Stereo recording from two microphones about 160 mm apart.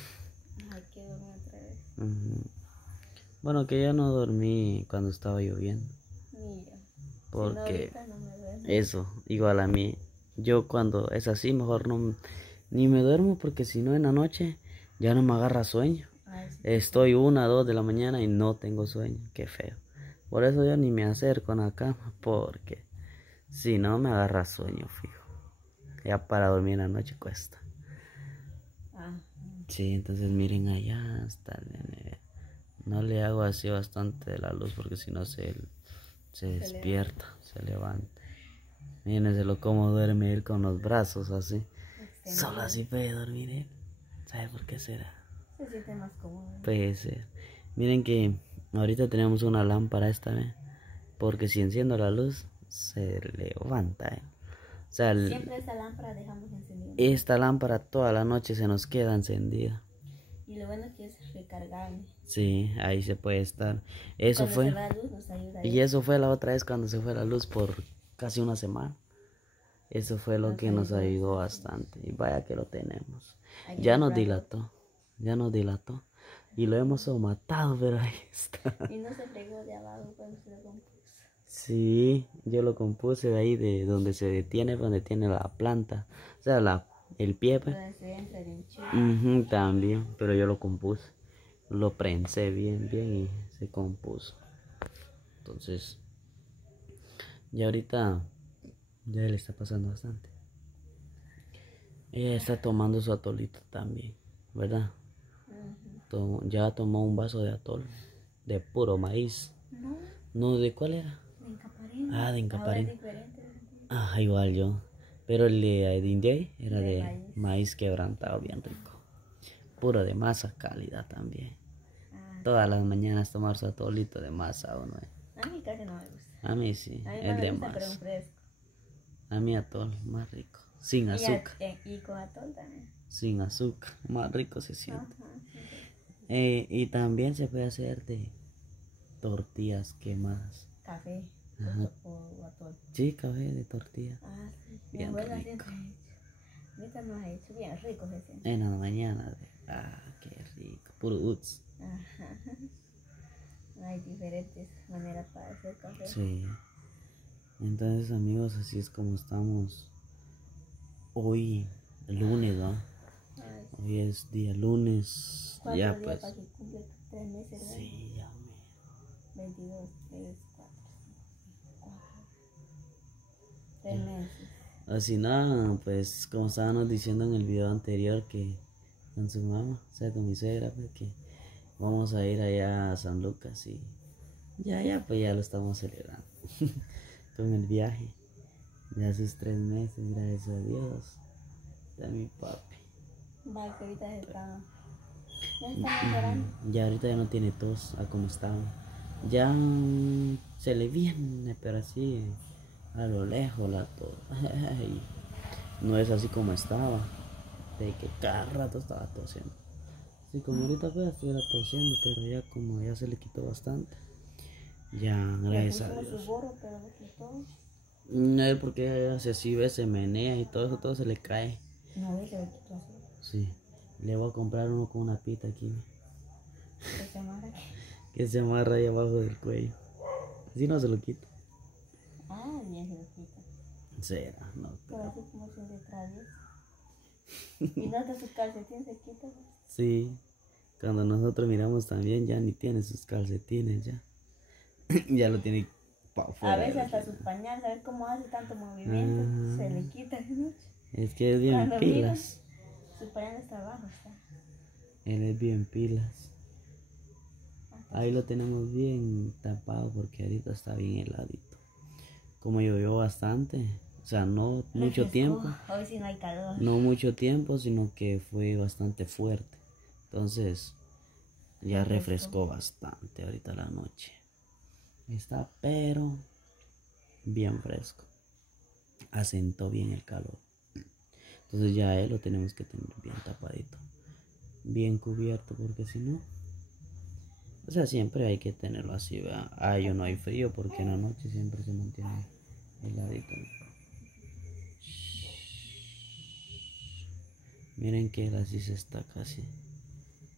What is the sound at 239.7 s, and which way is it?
Speech, 80° right.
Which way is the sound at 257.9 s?
65° right (ahead or behind).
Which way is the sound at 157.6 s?
50° right (ahead or behind).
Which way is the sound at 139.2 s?
55° right (ahead or behind).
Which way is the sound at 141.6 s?
50° right (ahead or behind).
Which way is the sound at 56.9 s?
35° right (ahead or behind).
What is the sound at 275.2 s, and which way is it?
Speech, 85° right.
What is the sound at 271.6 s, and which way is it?
Speech, 60° right (ahead or behind).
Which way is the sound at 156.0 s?
50° right (ahead or behind).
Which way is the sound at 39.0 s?
30° right (ahead or behind).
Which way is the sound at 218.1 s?
75° right (ahead or behind).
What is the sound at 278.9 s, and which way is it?
Speech, 70° right (ahead or behind).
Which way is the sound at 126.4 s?
50° right (ahead or behind).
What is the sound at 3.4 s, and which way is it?
Speech, 5° left (ahead or behind).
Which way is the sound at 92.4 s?
20° right (ahead or behind).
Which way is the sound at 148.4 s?
55° right (ahead or behind).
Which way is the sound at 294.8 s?
70° right (ahead or behind).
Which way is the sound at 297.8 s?
60° right (ahead or behind).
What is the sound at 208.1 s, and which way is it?
Speech, 75° right (ahead or behind).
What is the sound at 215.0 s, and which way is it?
Speech, 70° right (ahead or behind).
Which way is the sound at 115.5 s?
45° right (ahead or behind).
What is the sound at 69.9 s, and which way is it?
Speech, 15° right (ahead or behind).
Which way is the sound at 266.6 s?
65° right (ahead or behind).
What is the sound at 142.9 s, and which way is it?
Speech, 60° right (ahead or behind).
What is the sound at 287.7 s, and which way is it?
Speech, 65° right (ahead or behind).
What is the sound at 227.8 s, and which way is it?
Speech, 85° right.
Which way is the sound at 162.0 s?
50° right (ahead or behind).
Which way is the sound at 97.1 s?
30° right (ahead or behind).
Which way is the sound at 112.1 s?
40° right (ahead or behind).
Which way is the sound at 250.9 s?
65° right (ahead or behind).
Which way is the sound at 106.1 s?
35° right (ahead or behind).